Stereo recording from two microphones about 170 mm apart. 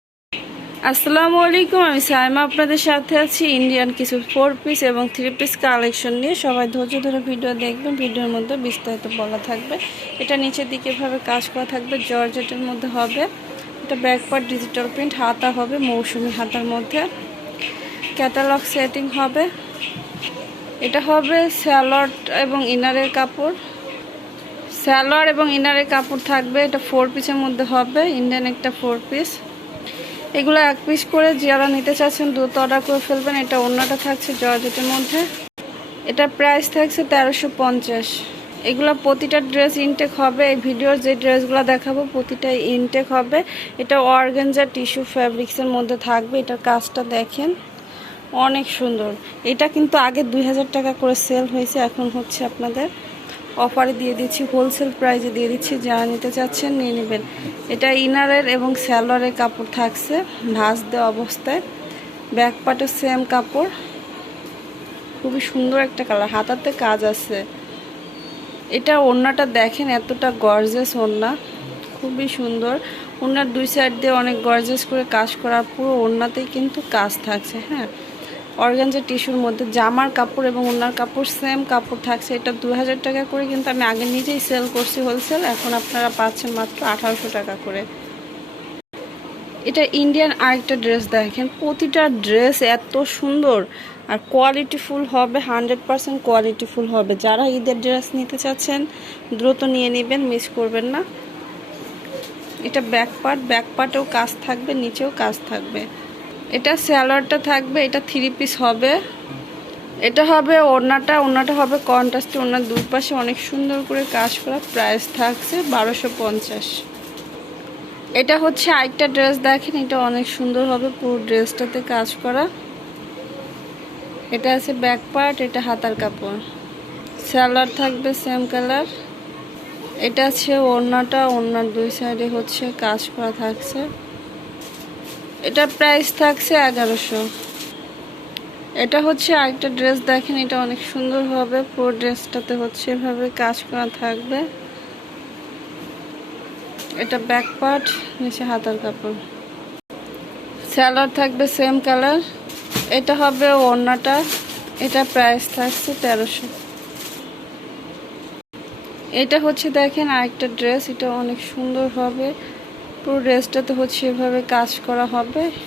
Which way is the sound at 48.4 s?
Centre (ahead or behind).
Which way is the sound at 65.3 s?
Centre (ahead or behind).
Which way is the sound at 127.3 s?
Centre (ahead or behind).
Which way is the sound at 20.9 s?
Centre (ahead or behind).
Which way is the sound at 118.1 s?
Centre (ahead or behind).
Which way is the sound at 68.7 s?
Centre (ahead or behind).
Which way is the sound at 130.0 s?
Centre (ahead or behind).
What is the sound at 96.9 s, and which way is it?
Speech, 45° right (ahead or behind).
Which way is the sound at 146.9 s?
5° right (ahead or behind).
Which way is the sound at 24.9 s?
5° right (ahead or behind).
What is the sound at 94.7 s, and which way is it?
Speech, centre (ahead or behind).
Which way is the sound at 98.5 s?
10° right (ahead or behind).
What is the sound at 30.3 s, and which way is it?
A woman's voice, centre (ahead or behind).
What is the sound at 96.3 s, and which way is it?
A woman's voice, 30° right (ahead or behind).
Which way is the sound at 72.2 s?
Centre (ahead or behind).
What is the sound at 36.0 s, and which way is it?
A woman's voice, centre (ahead or behind).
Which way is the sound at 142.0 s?
Centre (ahead or behind).